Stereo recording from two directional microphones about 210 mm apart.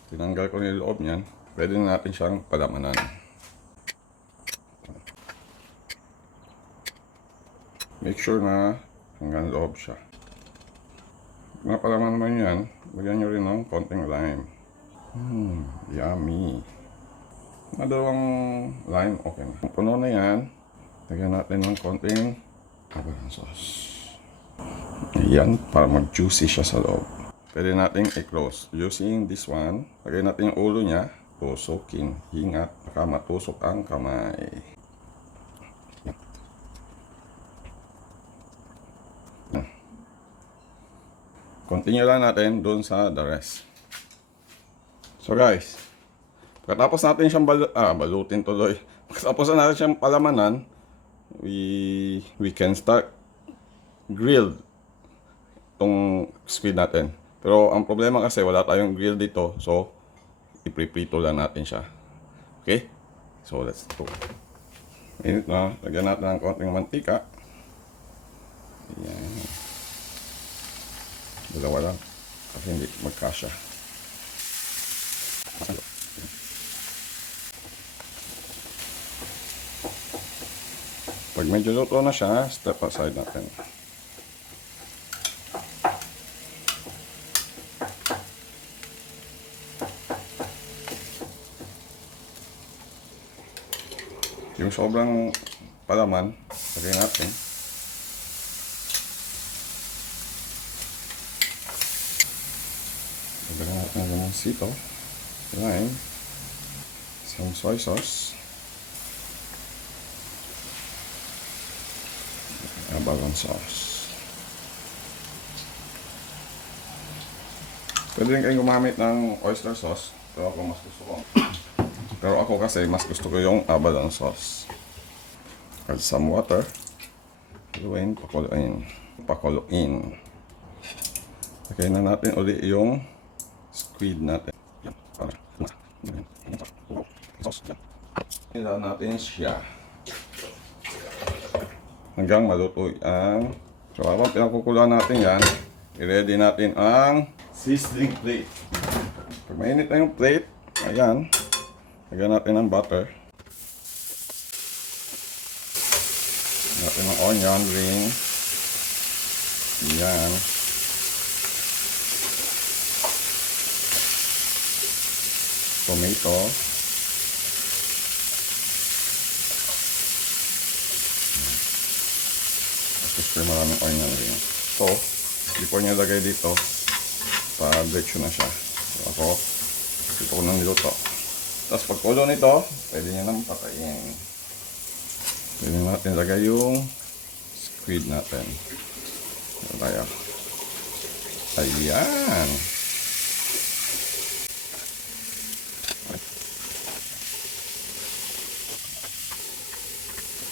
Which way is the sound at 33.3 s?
50° left (ahead or behind).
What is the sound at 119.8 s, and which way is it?
Speech, 55° left (ahead or behind).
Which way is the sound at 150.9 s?
35° left (ahead or behind).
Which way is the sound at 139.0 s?
20° left (ahead or behind).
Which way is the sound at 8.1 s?
50° left (ahead or behind).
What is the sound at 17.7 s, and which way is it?
Speech, 55° left (ahead or behind).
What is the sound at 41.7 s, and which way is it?
Speech, 55° left (ahead or behind).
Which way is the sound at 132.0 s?
50° left (ahead or behind).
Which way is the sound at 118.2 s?
50° left (ahead or behind).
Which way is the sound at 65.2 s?
40° left (ahead or behind).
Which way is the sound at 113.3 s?
45° left (ahead or behind).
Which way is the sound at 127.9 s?
35° left (ahead or behind).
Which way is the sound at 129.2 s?
50° left (ahead or behind).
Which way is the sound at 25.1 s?
50° left (ahead or behind).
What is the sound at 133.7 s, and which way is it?
Speech, 55° left (ahead or behind).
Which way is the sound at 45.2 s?
35° left (ahead or behind).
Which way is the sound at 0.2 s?
50° left (ahead or behind).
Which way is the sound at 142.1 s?
55° left (ahead or behind).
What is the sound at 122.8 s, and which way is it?
Speech, 50° left (ahead or behind).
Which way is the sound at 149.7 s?
50° left (ahead or behind).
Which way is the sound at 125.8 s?
40° left (ahead or behind).